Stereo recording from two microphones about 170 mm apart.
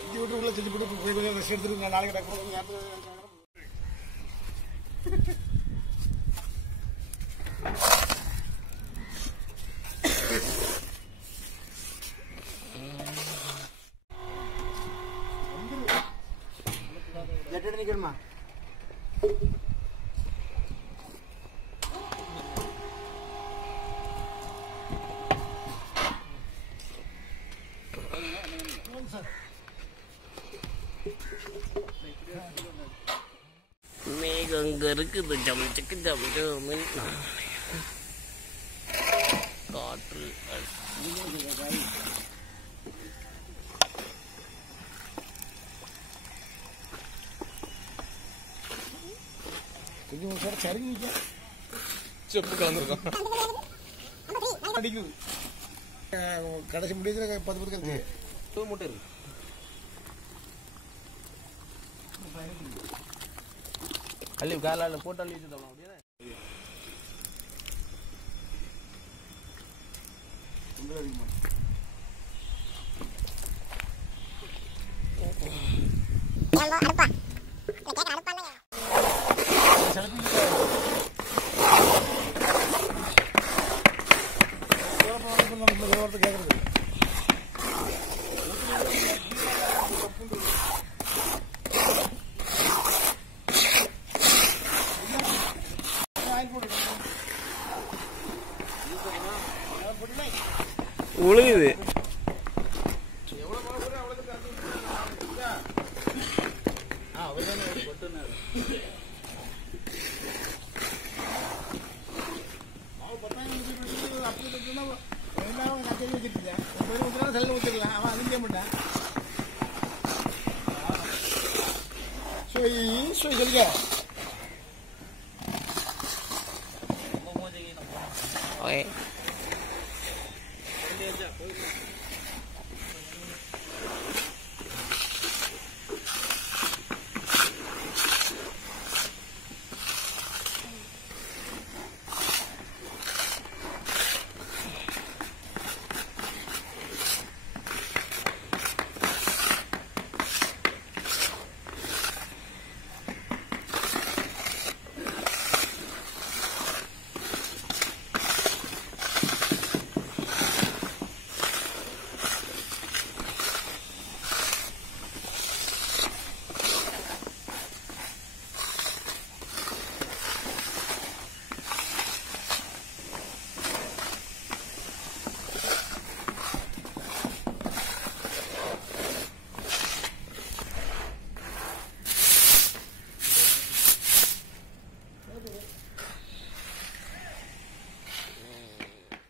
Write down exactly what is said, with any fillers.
நிக்கிறமா மேகம் அங்க இருக்குது ஜம்ஜக்கு ஜம்ஜமின் காற்று கொஞ்சம் சார் சரி நிக்க செப்பு காந்துருக்கான் அடிக்குது கடைசி முடியல பத்து பத்து கழிச்சு டூ மூட்டை இருக்கு அள்ளி காலால போட்டு அள்ளி வச்சுட்டோம் அப்படியே உங்களை அதிகமா ஏம்போ அடுப்பா கேக்க அடுப்பா இல்லையா உழுகுது Oke.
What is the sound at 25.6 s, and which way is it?
Printer, 20° left (ahead or behind).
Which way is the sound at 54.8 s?
40° right (ahead or behind).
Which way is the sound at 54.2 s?
20° right (ahead or behind).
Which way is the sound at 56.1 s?
85° right.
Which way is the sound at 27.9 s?
5° right (ahead or behind).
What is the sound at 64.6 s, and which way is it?
Speech, centre (ahead or behind).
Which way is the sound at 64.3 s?
10° right (ahead or behind).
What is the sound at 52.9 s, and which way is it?
Speech, 15° right (ahead or behind).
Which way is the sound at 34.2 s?
10° right (ahead or behind).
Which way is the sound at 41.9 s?
10° right (ahead or behind).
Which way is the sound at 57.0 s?
70° right (ahead or behind).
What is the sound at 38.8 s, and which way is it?
Sewing machine, 60° right (ahead or behind).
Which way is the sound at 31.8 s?
30° left (ahead or behind).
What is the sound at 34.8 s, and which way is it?
Speech, 10° right (ahead or behind).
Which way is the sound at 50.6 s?
45° right (ahead or behind).